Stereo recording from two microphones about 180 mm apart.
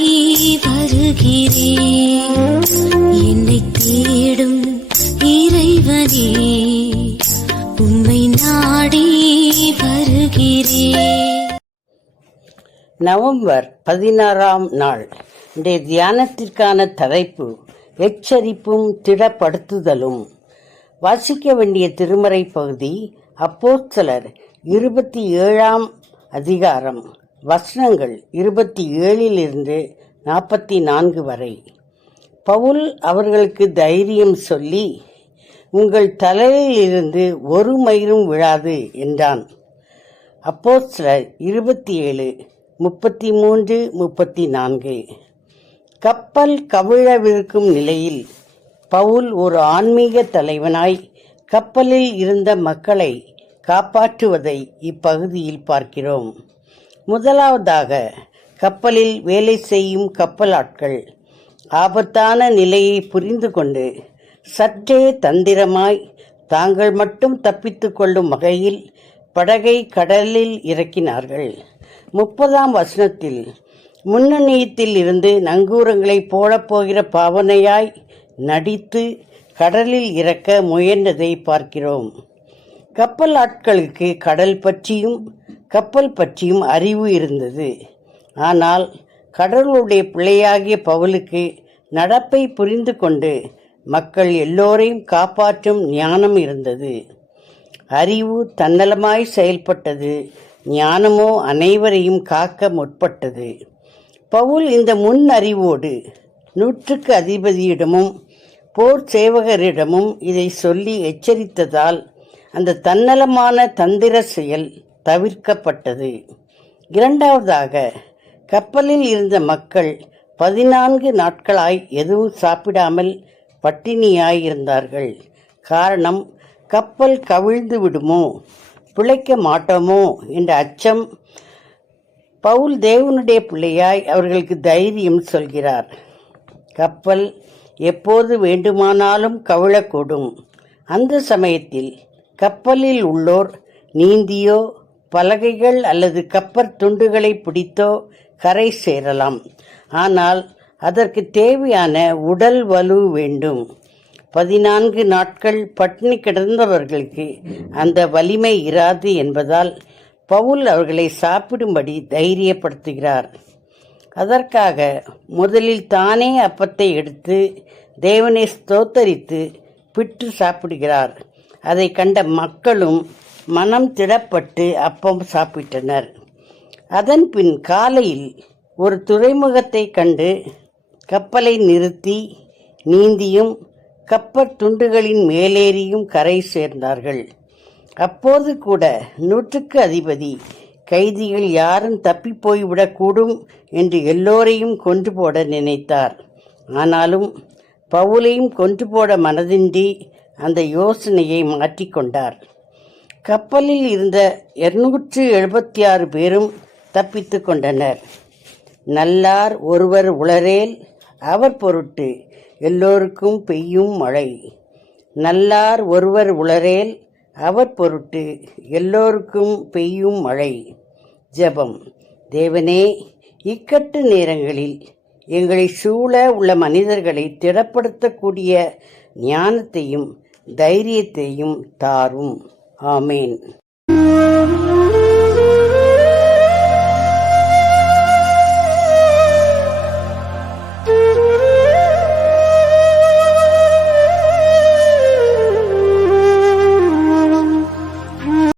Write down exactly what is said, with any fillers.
வருகிறேன். என்னை தேடும் இறைவனே, உம்மை நாடி வருகிறேன். நவம்பர் பதினாறாம் நாள். இன்றைய தியானத்திற்கான தலைப்பு எச்சரிப்பும் திடப்படுத்துதலும். வாசிக்க வேண்டிய திருமறை பகுதி அப்போஸ்தலர் இருபத்தி ஏழாம் அதிகாரம், வசனங்கள் இருபத்தி ஏழிலிருந்து நாற்பத்தி நான்கு வரை. பவுல் அவர்களுக்கு தைரியம் சொல்லி, உங்கள் தலையில் இருந்து ஒரு மயிரும் விழாது என்றான். அப்போஸ்தலர் இருபத்தி ஏழு முப்பத்தி மூன்று முப்பத்தி நான்கு. கப்பல் கவிழவிருக்கும் நிலையில் பவுல் ஒரு ஆன்மீக தலைவனாய் கப்பலில் இருந்த மக்களை காப்பாற்றுவதை இப்பகுதியில் பார்க்கிறோம். முதலாவதாக, கப்பலில் வேலை செய்யும் கப்பலாட்கள் ஆபத்தான நிலையை புரிந்து கொண்டு சற்றே தந்திரமாய் தாங்கள் மட்டும் தப்பித்து கொள்ளும் வகையில் படகை கடலில் இறக்கினார்கள். முப்பதாம் வசனத்தில், முன்னணியத்தில் இருந்து நங்கூரங்களை போடப்போகிற பாவனையாய் நடித்து கடலில் இறக்க முயன்றதை பார்க்கிறோம். கப்பல் ஆட்களுக்கு கடல் பற்றியும் கப்பல் பற்றியும் அறிவு இருந்தது. ஆனால் கடவுளுடைய பிள்ளையாகிய பவுலுக்கு நடப்பை புரிந்து கொண்டு மக்கள் எல்லோரையும் காப்பாற்றும் ஞானம் இருந்தது. அறிவு தன்னலமாய் செயல்பட்டது, ஞானமோ அனைவரையும் காக்க முற்பட்டது. பவுல் இந்த முன் அறிவோடு நூற்றுக்கு அதிபதியிடமும் போர் சேவகரிடமும் இதை சொல்லி எச்சரித்ததால் அந்த தன்னலமான தந்திர செயல் தவிர்க்கப்பட்டது. இரண்டாவதாக, கப்பலில் இருந்த மக்கள் பதினான்கு நாட்களாய் எதுவும் சாப்பிடாமல் பட்டினியாயிருந்தார்கள். காரணம், கப்பல் கவிழ்ந்து விடுமோ, பிழைக்க மாட்டோமோ என்ற அச்சம். பவுல் தேவனுடைய பிள்ளையாய் அவர்களுக்கு தைரியம் சொல்கிறார். கப்பல் எப்போது வேண்டுமானாலும் கவிழக்கூடும். அந்த சமயத்தில் கப்பலில் உள்ளோர் நீந்தியோ பலகைகள் அல்லது கப்பற் துண்டுகளை பிடித்தோ கரை சேரலாம். ஆனால் அதற்கு தேவையான உடல் வலு வேண்டும். பதினான்கு நாட்கள் பட்டினி கிடந்தவர்களுக்கு அந்த வலிமை இராது என்பதால் பவுல் அவர்களை சாப்பிடும்படி தைரியப்படுத்துகிறார். அதற்காக முதலில் தானே அப்பத்தை எடுத்து தேவனை ஸ்தோத்தரித்து பிட்டு சாப்பிடுகிறார். அதை கண்ட மக்களும் மனம் திடப்பட்டு அப்பம் சாப்பிட்டனர். அதன் பின் காலையில் ஒரு துறைமுகத்தை கண்டு கப்பலை நிறுத்தி நீந்தியும் கப்பற் துண்டுகளின் மேலேறியும் கரை சேர்ந்தார்கள். அப்போது கூட நூற்றுக்கு அதிபதி கைதிகள் யாரும் தப்பி போய்விடக்கூடும் என்று எல்லோரையும் கொன்று போட நினைத்தார். ஆனாலும் பவுலையும் கொன்று போட மனதின்றி அந்த யோசனையை மாற்றிக்கொண்டார். கப்பலில் இருந்த இருநூற்று எழுபத்தி ஆறு பேரும் தப்பித்து கொண்டனர். நல்லார் ஒருவர் உளரேல் அவர் பொருட்டு எல்லோருக்கும் பெய்யும் மழை. நல்லார் ஒருவர் உளரேல் அவர் பொருட்டு எல்லோருக்கும் பெய்யும் மழை. ஜெபம். தேவனே, இக்கட்டு நேரங்களில் எங்களை சூழ உள்ள மனிதர்களை திடப்படுத்தக்கூடிய ஞானத்தையும் தைரியத்தையும் தாரும். ஆமேன்.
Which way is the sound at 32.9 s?
35° left (ahead or behind).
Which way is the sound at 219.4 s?
Centre (ahead or behind).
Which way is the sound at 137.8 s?
Centre (ahead or behind).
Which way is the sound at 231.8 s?
15° left (ahead or behind).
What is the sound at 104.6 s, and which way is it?
Speech, centre (ahead or behind).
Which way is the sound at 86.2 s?
Centre (ahead or behind).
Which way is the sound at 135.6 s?
Centre (ahead or behind).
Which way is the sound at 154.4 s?
Centre (ahead or behind).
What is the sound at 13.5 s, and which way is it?
A man's voice, 40° left (ahead or behind).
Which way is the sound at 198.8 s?
40° left (ahead or behind).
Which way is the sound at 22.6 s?
Centre (ahead or behind).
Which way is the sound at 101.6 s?
Centre (ahead or behind).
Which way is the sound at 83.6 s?
Centre (ahead or behind).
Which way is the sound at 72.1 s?
25° left (ahead or behind).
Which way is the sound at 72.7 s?
35° left (ahead or behind).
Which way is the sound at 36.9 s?
Centre (ahead or behind).